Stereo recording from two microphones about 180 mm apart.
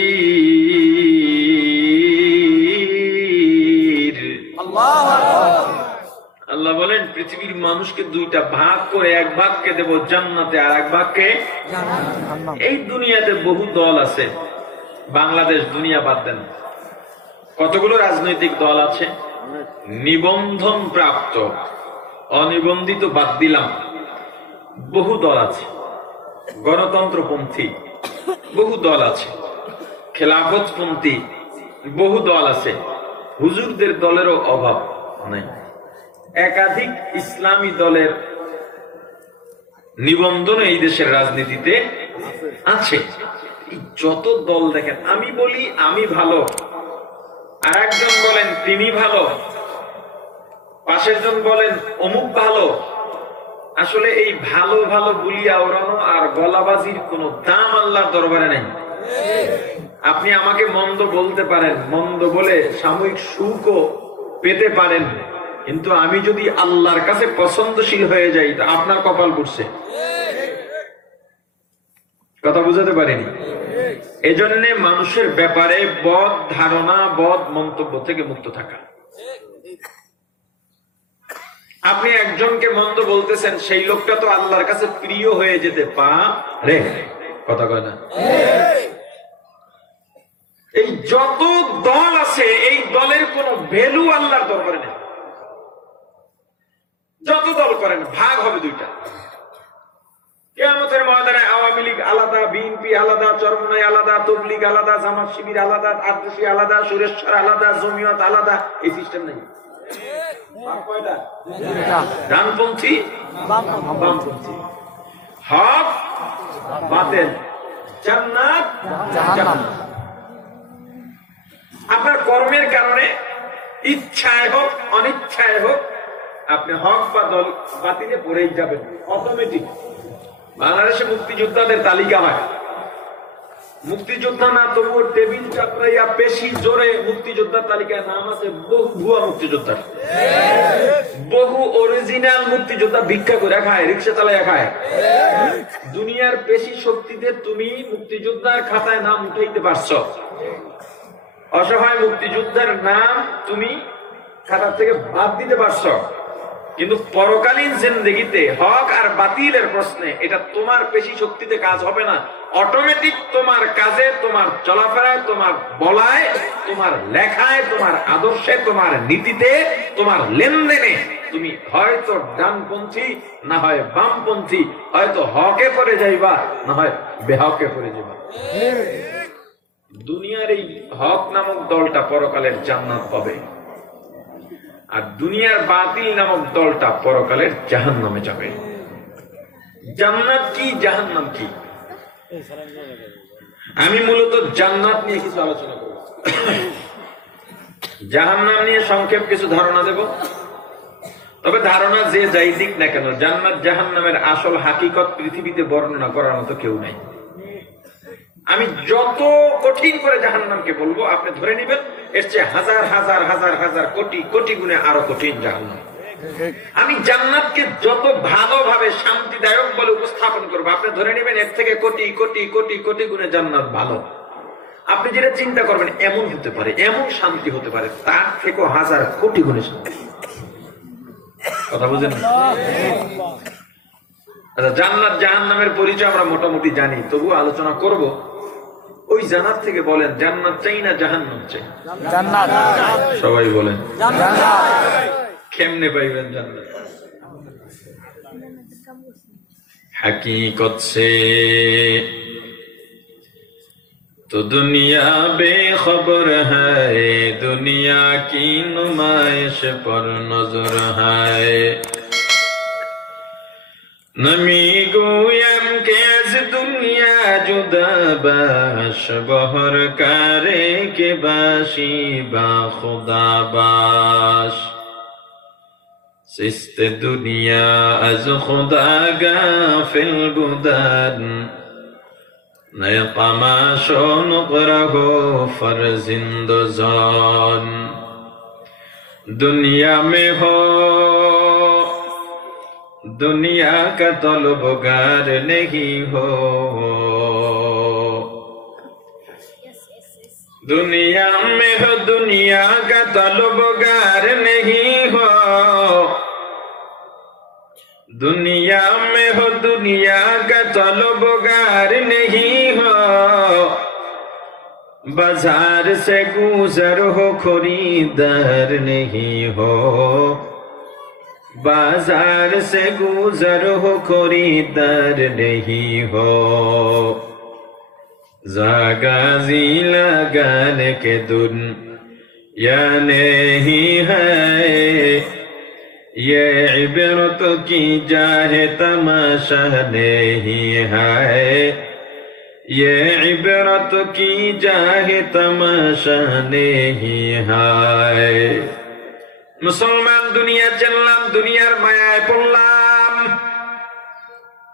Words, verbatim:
আল্লাহ বলেন পৃথিবীর মানুষকে দুইটা ভাগ করে এক ভাগকে দেব জান্নাতে আর এক ভাগকে জাহান্নামে। এই দুনিয়াতে বহু দল আছে, বাংলাদেশ দুনিয়া বাদ দেন, কতগুলো রাজনৈতিক দল আছে নিবন্ধন প্রাপ্ত, অনিবন্ধিত বাদ দিলাম, বহু দল আছে, গণতন্ত্রপন্থী বহু দল আছে, খেলাফতপন্থী বহু দল আছে, হুজুরদের দলেরও অভাব নাই। একাধিক ইসলামী দলের নিবন্ধন এই দেশের রাজনীতিতে আছে। যত দল দেখেন, আমি বলি আমি ভালো, আর একজন বলেন তিনি ভালো, পাশের জন বলেন অমুক ভালো। আসলে এই ভালো ভালো বলিয়া ওড়ানো আর গলাবাজির কোন দাম আল্লাহর দরবারে নেই। আপনি আমাকে মন্দ বলতে পারেন, মন্দ বলে সাময়িক সুখও পেতে পারেন, কিন্তু আমি যদি আল্লাহর কাছে পছন্দশীল হয়ে যাই তো আপনার কপাল পুড়ছে। কথা বুঝাতে পারিনি? এজন্য মানুষের ব্যাপারে বদ ধারণা, বদ মন্তব্য থেকে মুক্ত থাকা। আপনি একজনকে মন্দ বলতেছেন, সেই লোকটা তো আল্লাহর কাছে প্রিয় হয়ে যেতে পারে। কথা কয় না? এই যত দল আছে এই দলের কোন ভ্যালু আল্লাহর দরবারে নেই। যত দল করেন ভাগ হবে দুইটা। কিয়ামতের ময়দানে আওয়ামী লীগ আলাদা, বিএনপি আলাদা, চরমনাই আলাদা, তবলিগ আলাদা, জামাত শিবির আলাদা, আদর্শী আলাদা, সুরেশ্বর আলাদা, জমিয়ত আলাদা, এই সিস্টেম নেই। ডানপন্থী বামপন্থী, হক বাতিল, জান্নাত জাহান্নাম। আপনার কর্মের কারণে ইচ্ছায় হোক অনিচ্ছায় হোক আপনি হক বা দল বাতিলে পড়েই যাবেন অটোমেটিক। বাংলাদেশে মুক্তিযোদ্ধাদের তালিকা হয়, মুক্তিযোদ্ধা না তবু টেবিল চাপড়াইয়া বেশি জোরে মুক্তিযোদ্ধার তালিকায় নাম আছে বহু ভুয়া মুক্তিযোদ্ধার, বহু অরিজিনাল মুক্তিযোদ্ধা ভিক্ষা করে খায়, রিক্সা চালাইয়া খায়। দুনিয়ার বেশি শক্তিতে তুমি মুক্তিযোদ্ধার খাতায় নাম উঠাইতে পারছো, অসহায় মুক্তিযোদ্ধার নাম তুমি খাতা থেকে বাদ দিতে পারছো, কিন্তু পরকালীন জিন্দেগিতে হক আর বাতিলের প্রশ্নে এটা তোমার পেশি শক্তিতে কাজ হবে না। অটোমেটিক তোমার কাজে, তোমার চলাফেরায়, তোমার বলায়, তোমার লেখায়, তোমার আদর্শে, তোমার নীতিতে, তোমার লেনদেনে তুমি হয়তো ডানপন্থী না হয় বামপন্থী, হয়তো হকে পড়ে যাইবা না হয় বেহকে পড়ে যাইবা। দুনিয়ার এই হক নামক দলটা পরকালের জান্নাত পাবে, আর দুনিয়ার বাতিল নামক দলটা পরকালের জাহান্নামে যাবে। জান্নাত কি জাহান্নাম কি, আমি মূলত জান্নাত নিয়ে কিছু আলোচনা করব, জাহান্নাম নিয়ে সংক্ষেপ কিছু ধারণা দেব। তবে ধারণা যে যাই দিক না কেন, জান্নাত জাহান্নামের আসল হাকিকত পৃথিবীতে বর্ণনা করার মতো কেউ নাই। আমি যত কঠিন করে জাহান্নামকে বলবো, আপনি ধরে নেবেন এর চেয়ে হাজার হাজার হাজার হাজার কোটি কোটি গুণে আরো কঠিন জাহান্নাম। আমি জান্নাতকে যত ভালোভাবে শান্তিদায়ক বলে উপস্থাপন করবো, আপনি ধরে নেবেন এর থেকে কোটি কোটি কোটি কোটি গুণে জান্নাত ভালো। আপনি যেটা চিন্তা করবেন এমন হতে পারে, এমন শান্তি হতে পারে, তার থেকেও হাজার কোটি গুণে শান্তি। কথা বুঝেন? আচ্ছা, জান্নাত জাহান্নামের পরিচয় আমরা মোটামুটি জানি, তবু আলোচনা করব। ওই জান্নাত থেকে বলেন জান্নাত চাই না জাহান্নাম চাই? জান্নাত। সবাই বলেন জান্নাত। কেমনে পাইবেন জান্নাত? हकीकत से तो दुनिया बेखबर है, दुनिया की नुमाइश पर नजर है। नमी गोयम के दुनिया जुदा बाश बहर करे के बाशी बा खुदा बाश। सिस्त दुनिया अज खुदा गाफिल बुदान, नए तमाशो नुक़रहो फरजिंदो जान। दुनिया में हो दुनिया का तलबगार नहीं हो, दुनिया में हो दुनिया का तलबगार नहीं हो, दुनिया में हो दुनिया का तलबगार नहीं हो। बाजार से गुजर हो खरीदार नहीं हो, बाजार से गुजर हो खरीदार नहीं हो। जागाजी लगाने के दुनिया नहीं है, ये इबरत की जाहे तमाशा नहीं है, ये इबरत की जाहे तमाशा नहीं है। मुसलमान दुनिया चललाम, दुनियार मायाय पड़लाम।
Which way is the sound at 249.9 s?
70° left (ahead or behind).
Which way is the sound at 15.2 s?
70° left (ahead or behind).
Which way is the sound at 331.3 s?
70° left (ahead or behind).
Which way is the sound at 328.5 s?
70° left (ahead or behind).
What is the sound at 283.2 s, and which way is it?
Mantra, 70° left (ahead or behind).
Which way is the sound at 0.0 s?
70° left (ahead or behind).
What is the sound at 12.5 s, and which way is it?
A man's voice, 70° left (ahead or behind).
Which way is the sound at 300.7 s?
70° left (ahead or behind).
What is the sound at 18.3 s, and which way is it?
A man's voice, 70° left (ahead or behind).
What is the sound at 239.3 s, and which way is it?
Mantra, 65° left (ahead or behind).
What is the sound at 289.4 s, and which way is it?
Mantra, 70° left (ahead or behind).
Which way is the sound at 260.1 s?
65° left (ahead or behind).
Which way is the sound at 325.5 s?
70° left (ahead or behind).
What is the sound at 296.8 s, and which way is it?
Mantra, 65° left (ahead or behind).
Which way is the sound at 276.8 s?
70° left (ahead or behind).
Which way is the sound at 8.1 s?
70° left (ahead or behind).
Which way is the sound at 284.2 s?
70° left (ahead or behind).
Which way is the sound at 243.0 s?
70° left (ahead or behind).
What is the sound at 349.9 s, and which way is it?
Mantra, 70° left (ahead or behind).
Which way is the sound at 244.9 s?
70° left (ahead or behind).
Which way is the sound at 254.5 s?
70° left (ahead or behind).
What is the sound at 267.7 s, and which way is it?
Mantra, 70° left (ahead or behind).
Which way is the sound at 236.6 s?
65° left (ahead or behind).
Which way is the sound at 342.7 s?
70° left (ahead or behind).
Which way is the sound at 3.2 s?
70° left (ahead or behind).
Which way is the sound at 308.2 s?
65° left (ahead or behind).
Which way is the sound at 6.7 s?
70° left (ahead or behind).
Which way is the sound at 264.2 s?
65° left (ahead or behind).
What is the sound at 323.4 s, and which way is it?
Speech, 65° left (ahead or behind).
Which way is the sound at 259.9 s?
70° left (ahead or behind).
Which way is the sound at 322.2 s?
65° left (ahead or behind).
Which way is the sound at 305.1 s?
70° left (ahead or behind).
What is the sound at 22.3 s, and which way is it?
A man's voice, 70° left (ahead or behind).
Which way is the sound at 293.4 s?
70° left (ahead or behind).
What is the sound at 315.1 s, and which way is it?
Speech, 65° left (ahead or behind).